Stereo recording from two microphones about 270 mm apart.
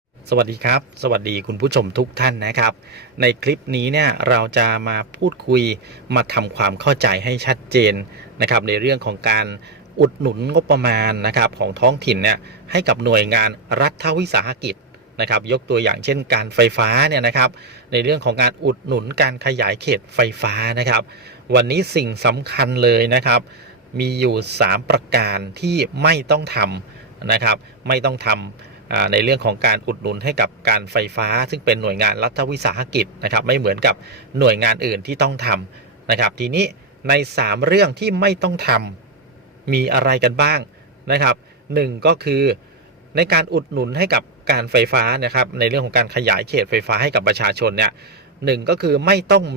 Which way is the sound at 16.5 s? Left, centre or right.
Right.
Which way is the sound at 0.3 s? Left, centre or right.
Right.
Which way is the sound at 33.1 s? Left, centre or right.
Right.